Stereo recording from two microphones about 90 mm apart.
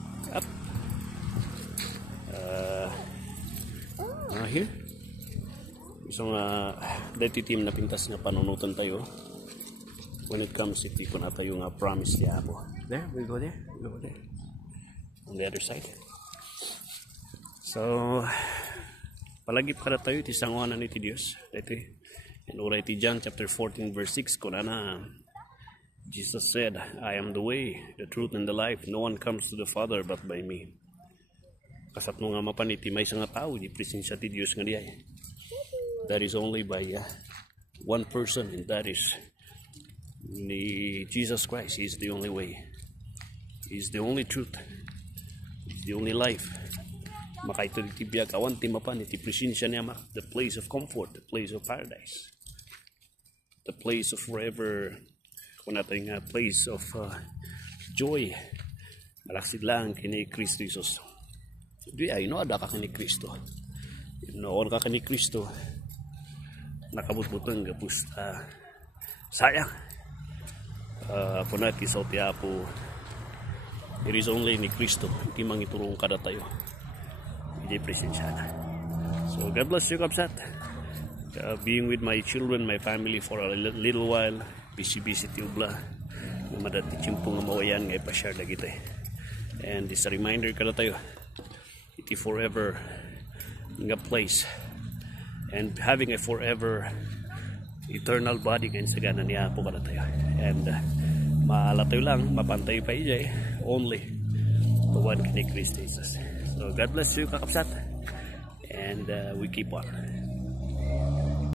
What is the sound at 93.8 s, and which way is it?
Speech, 40° left (ahead or behind).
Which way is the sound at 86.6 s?
30° left (ahead or behind).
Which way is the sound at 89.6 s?
40° left (ahead or behind).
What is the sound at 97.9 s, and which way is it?
Speech, 30° left (ahead or behind).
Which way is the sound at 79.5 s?
25° left (ahead or behind).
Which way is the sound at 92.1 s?
40° left (ahead or behind).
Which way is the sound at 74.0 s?
55° left (ahead or behind).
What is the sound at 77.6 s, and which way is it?
Speech, 25° left (ahead or behind).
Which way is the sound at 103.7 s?
45° left (ahead or behind).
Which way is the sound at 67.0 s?
30° left (ahead or behind).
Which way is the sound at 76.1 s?
60° left (ahead or behind).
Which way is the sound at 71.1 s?
30° left (ahead or behind).